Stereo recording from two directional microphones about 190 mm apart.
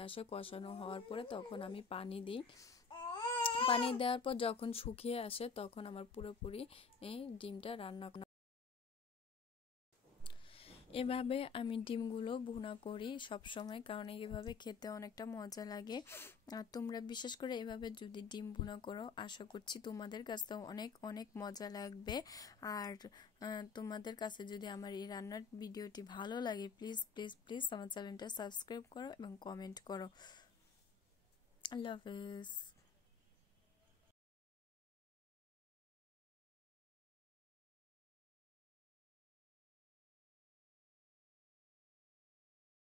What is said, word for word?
আসে কষানো হওয়ার পরে তখন আমি পানি দিই। পানি দেওয়ার পর যখন শুকিয়ে আসে তখন আমার পুরোপুরি এই ডিমটা রান্না করা। এভাবে আমি ডিমগুলো ভুনা করি সব সময়, কারণ এইভাবে খেতে অনেকটা মজা লাগে। আর তোমরা বিশেষ করে এভাবে যদি ডিম ভুনা করো আশা করছি তোমাদের কাছেও অনেক অনেক মজা লাগবে। আর তোমাদের কাছে যদি আমার এই রান্নার ভিডিওটি ভালো লাগে প্লিজ প্লিজ প্লিজ আমার চ্যানেলটা সাবস্ক্রাইব করো এবং কমেন্ট করো। আল্লাহ হাফেজ।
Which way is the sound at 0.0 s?
30° left (ahead or behind).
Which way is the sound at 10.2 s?
30° left (ahead or behind).